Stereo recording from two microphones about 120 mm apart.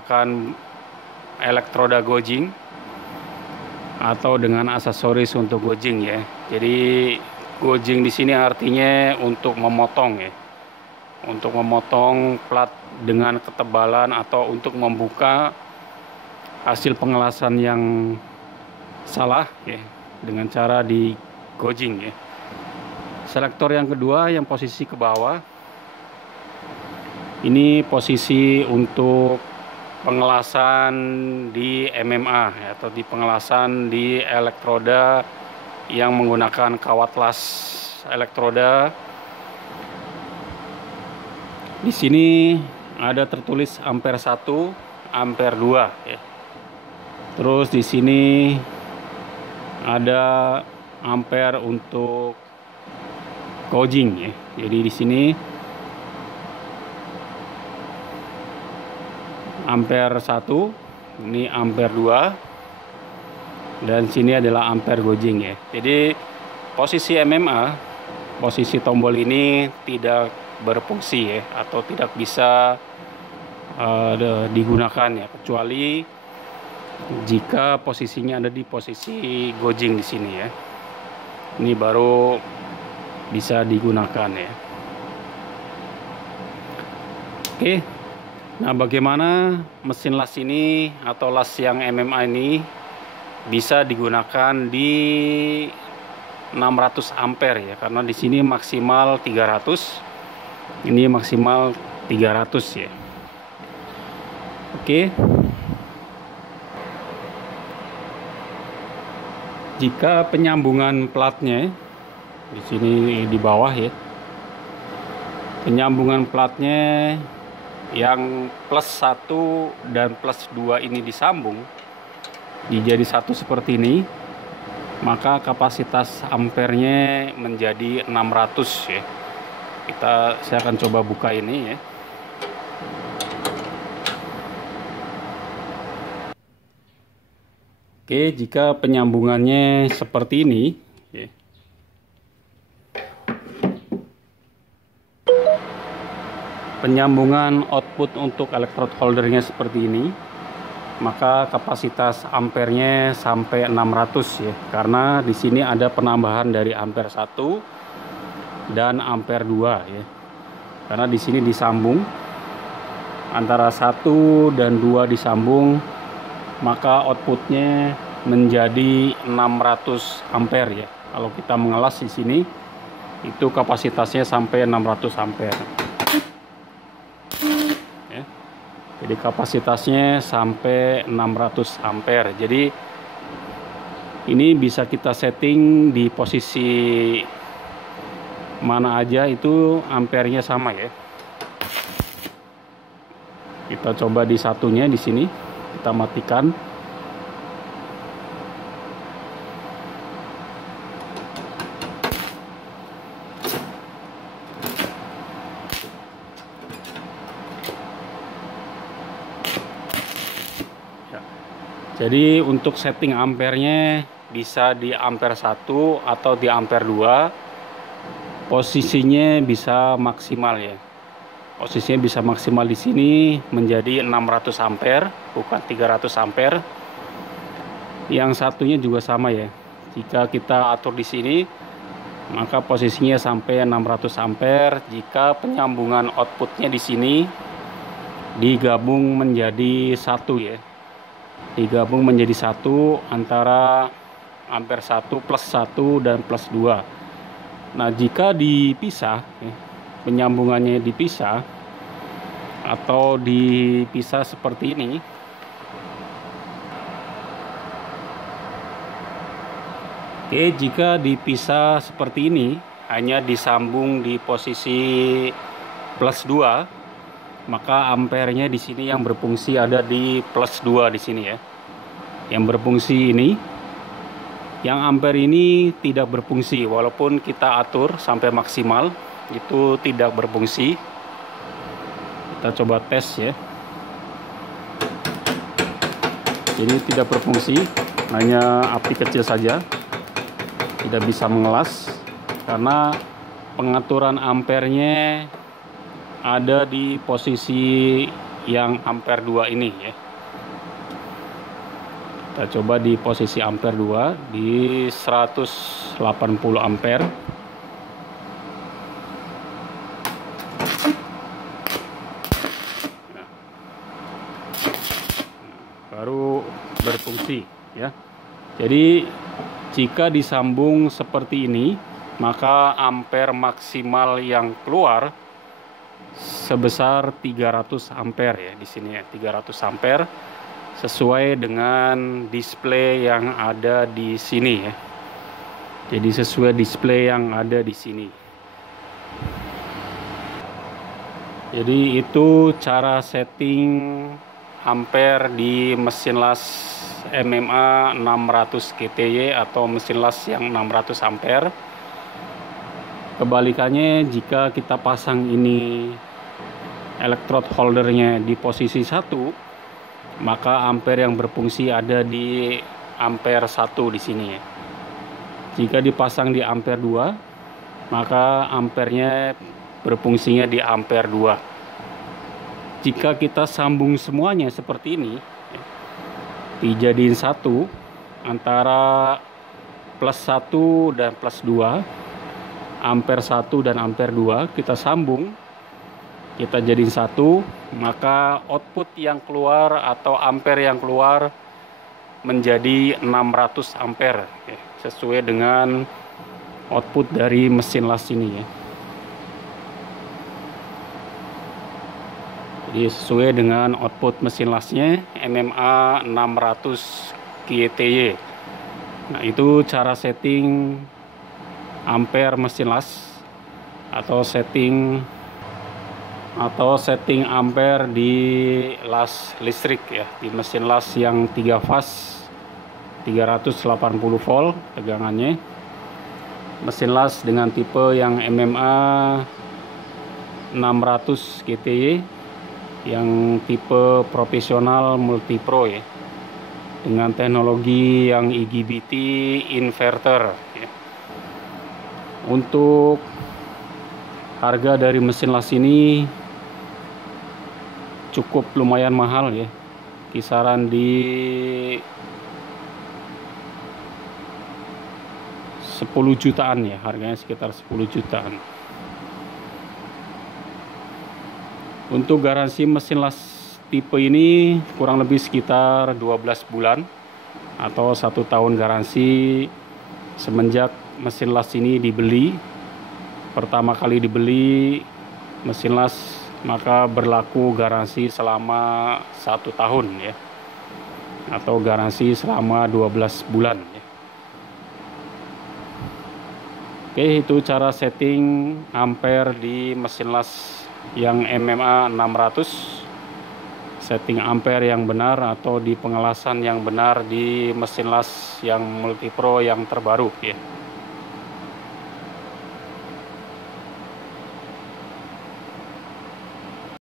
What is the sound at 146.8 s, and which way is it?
Speech, 25° right (ahead or behind).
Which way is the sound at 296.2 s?
50° right (ahead or behind).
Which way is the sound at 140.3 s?
65° right (ahead or behind).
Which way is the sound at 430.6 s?
55° right (ahead or behind).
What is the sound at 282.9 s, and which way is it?
Speech, 50° right (ahead or behind).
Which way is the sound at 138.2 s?
30° right (ahead or behind).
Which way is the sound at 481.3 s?
70° right (ahead or behind).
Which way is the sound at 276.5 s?
90° right.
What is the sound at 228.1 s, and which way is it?
Speech, 60° right (ahead or behind).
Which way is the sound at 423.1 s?
75° right (ahead or behind).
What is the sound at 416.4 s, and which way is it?
Speech, 40° right (ahead or behind).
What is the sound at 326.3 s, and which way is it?
Speech, 90° right.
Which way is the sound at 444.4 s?
40° right (ahead or behind).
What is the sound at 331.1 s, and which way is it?
Speech, 90° right.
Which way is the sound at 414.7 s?
60° right (ahead or behind).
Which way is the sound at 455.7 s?
75° right (ahead or behind).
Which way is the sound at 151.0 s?
30° right (ahead or behind).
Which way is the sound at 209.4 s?
60° right (ahead or behind).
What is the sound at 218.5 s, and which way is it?
Speech, 65° right (ahead or behind).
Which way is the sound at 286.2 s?
35° right (ahead or behind).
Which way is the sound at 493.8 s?
55° right (ahead or behind).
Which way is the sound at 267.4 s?
70° right (ahead or behind).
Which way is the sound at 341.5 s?
35° right (ahead or behind).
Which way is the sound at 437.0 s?
65° right (ahead or behind).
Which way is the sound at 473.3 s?
75° right (ahead or behind).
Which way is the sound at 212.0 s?
40° right (ahead or behind).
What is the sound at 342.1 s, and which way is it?
Speech, 85° right.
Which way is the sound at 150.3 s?
Centre (ahead or behind).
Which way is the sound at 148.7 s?
35° right (ahead or behind).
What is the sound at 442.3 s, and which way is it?
Speech, 35° right (ahead or behind).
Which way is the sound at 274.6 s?
65° right (ahead or behind).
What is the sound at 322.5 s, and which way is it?
Speech, 70° right (ahead or behind).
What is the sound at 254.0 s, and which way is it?
Speech, 90° right.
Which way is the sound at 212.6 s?
70° right (ahead or behind).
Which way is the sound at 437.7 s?
65° right (ahead or behind).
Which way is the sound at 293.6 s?
50° right (ahead or behind).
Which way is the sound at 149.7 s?
25° right (ahead or behind).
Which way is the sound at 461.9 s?
65° right (ahead or behind).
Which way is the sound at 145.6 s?
Centre (ahead or behind).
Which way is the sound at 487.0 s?
60° right (ahead or behind).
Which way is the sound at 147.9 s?
10° right (ahead or behind).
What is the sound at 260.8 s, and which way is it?
Speech, 60° right (ahead or behind).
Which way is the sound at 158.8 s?
45° right (ahead or behind).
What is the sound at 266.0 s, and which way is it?
Speech, 80° right.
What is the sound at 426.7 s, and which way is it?
Speech, 30° right (ahead or behind).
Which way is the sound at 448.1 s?
60° right (ahead or behind).